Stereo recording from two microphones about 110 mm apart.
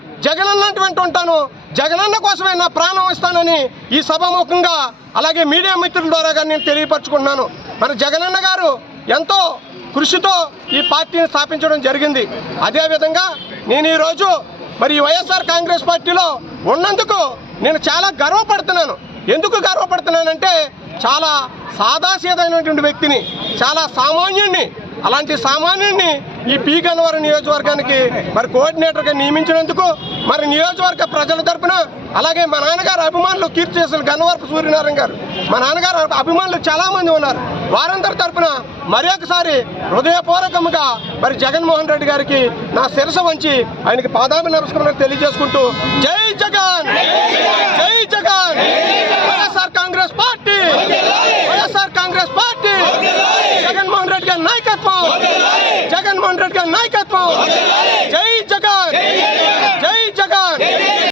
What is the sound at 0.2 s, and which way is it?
A man's voice, 40° right (ahead or behind).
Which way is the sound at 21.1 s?
45° right (ahead or behind).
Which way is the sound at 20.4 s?
40° right (ahead or behind).